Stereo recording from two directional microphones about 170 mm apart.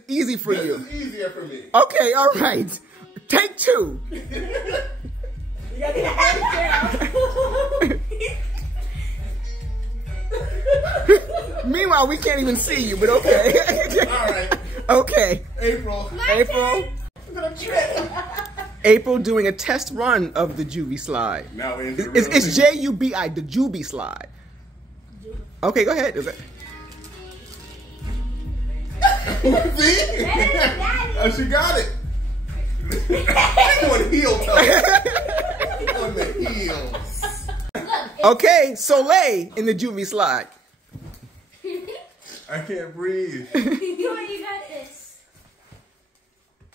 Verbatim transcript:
easy for this you. This is easier for me. Okay, all right. Take two. You gotta get your head down. Meanwhile, we can't even see you, but okay. All right. Okay. April. My April. I'm gonna trip. April doing a test run of the Juvie slide. Now it's, it's J U B I, the Juvie slide. Okay, go ahead. Is it? See? Oh, she got it. On heel toe. On the heels. Okay, Soleil in the Juvie slide. I can't breathe. You got this.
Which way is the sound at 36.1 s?
20° left (ahead or behind).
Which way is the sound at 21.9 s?
5° right (ahead or behind).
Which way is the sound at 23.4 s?
Centre (ahead or behind).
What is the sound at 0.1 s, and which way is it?
Speech, 5° right (ahead or behind).